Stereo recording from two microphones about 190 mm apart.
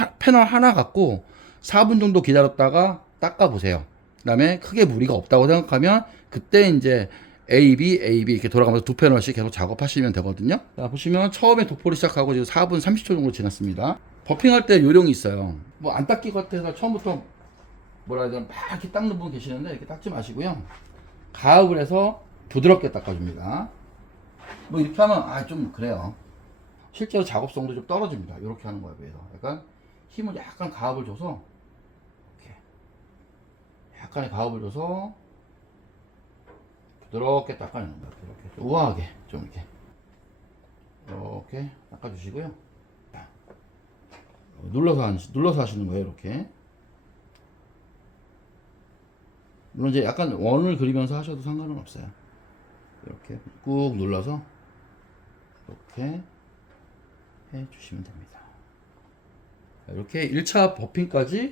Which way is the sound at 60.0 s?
50° left (ahead or behind).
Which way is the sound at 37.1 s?
35° right (ahead or behind).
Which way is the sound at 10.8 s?
35° right (ahead or behind).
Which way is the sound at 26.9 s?
40° right (ahead or behind).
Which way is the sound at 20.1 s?
40° right (ahead or behind).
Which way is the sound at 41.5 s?
35° right (ahead or behind).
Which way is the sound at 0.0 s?
55° right (ahead or behind).